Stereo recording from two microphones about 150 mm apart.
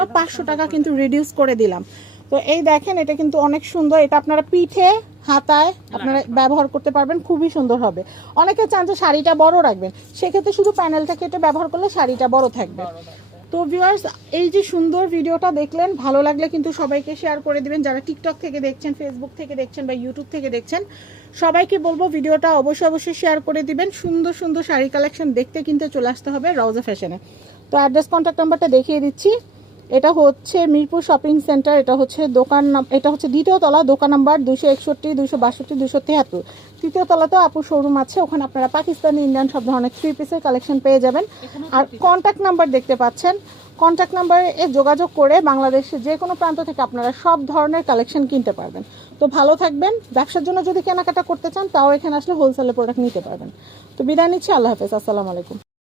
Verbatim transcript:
পাঁচশো টাকা কিন্তু রিডিউস করে দিলাম। তো এই দেখেন এটা কিন্তু অনেক সুন্দর, এটা আপনারা পিঠে হাতায় আপনারা ব্যবহার করতে পারবেন, খুবই সুন্দর হবে। অনেকে চান যে শাড়িটা বড় রাখবেন, সেক্ষেত্রে শুধু প্যানেলটা কেটে ব্যবহার করলে শাড়িটা বড় থাকবে। তো ভিউয়ার্স এই যে সুন্দর ভিডিওটা দেখলেন, ভালো লাগলে কিন্তু সবাইকে শেয়ার করে দিবেন, যারা টিকটক থেকে দেখছেন, ফেসবুক থেকে দেখছেন বা ইউটিউব থেকে দেখছেন, সবাইকে বলবো ভিডিওটা অবশ্যই অবশ্যই শেয়ার করে দিবেন। সুন্দর সুন্দর শাড়ি কালেকশন দেখতে কিন্তু চলে আসতে হবে রওজা ফ্যাশনে। তো অ্যাড্রেস কন্ট্যাক্ট নাম্বারটা দেখিয়ে দিচ্ছি, এটা হচ্ছে মিরপুর শপিং সেন্টার, এটা হচ্ছে দোকান, এটা হচ্ছে দ্বিতীয় তলা, দোকান নাম্বার দুইশো একষট্টি, দুইশো বাষট্টি, দুইশো তেহাত্তর। তৃতীয় তলাতেও আপুর শোরুম আছে, ওখানে আপনারা পাকিস্তানি, ইন্ডিয়ান সব ধরনের থ্রি পিসের কালেকশন পেয়ে যাবেন। আর কন্ট্যাক্ট নাম্বার দেখতে পাচ্ছেন, কন্ট্যাক্ট নাম্বারে যোগাযোগ করে বাংলাদেশের যে কোনো প্রান্ত থেকে আপনারা সব ধরনের কালেকশন কিনতে পারবেন। তো ভালো থাকবেন। ব্যবসার জন্য যদি কেনাকাটা করতে চান তাও এখানে আসলে হোলসেলে প্রোডাক্ট নিতে পারবেন। তো বিদায় নিচ্ছি, আল্লাহ হাফেজ, আসসালামু আলাইকুম।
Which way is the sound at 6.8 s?
70° right (ahead or behind).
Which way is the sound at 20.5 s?
75° right (ahead or behind).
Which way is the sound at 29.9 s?
30° right (ahead or behind).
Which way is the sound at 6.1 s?
90° right.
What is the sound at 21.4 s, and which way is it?
Speech, 60° right (ahead or behind).